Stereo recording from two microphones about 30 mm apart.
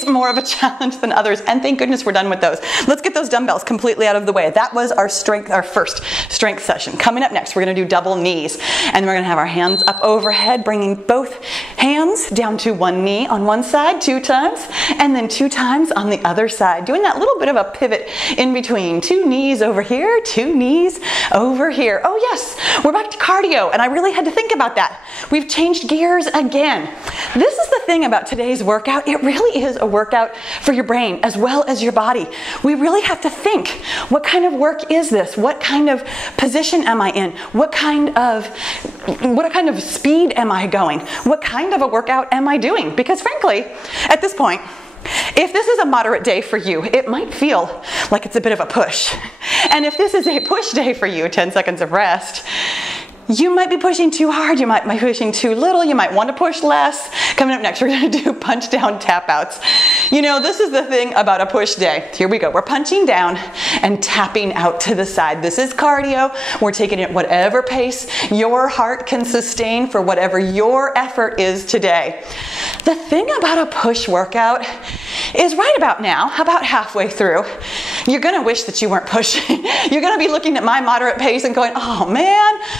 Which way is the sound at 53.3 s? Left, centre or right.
Centre.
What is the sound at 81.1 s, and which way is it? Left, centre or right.
Speech, centre.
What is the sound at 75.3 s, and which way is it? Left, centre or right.
A woman's voice, left.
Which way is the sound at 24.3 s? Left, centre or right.
Centre.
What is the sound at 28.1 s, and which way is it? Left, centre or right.
A woman's voice, left.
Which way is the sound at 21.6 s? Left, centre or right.
Centre.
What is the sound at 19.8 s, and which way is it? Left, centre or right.
A woman's voice, left.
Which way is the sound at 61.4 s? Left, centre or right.
Centre.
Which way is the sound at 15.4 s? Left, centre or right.
Left.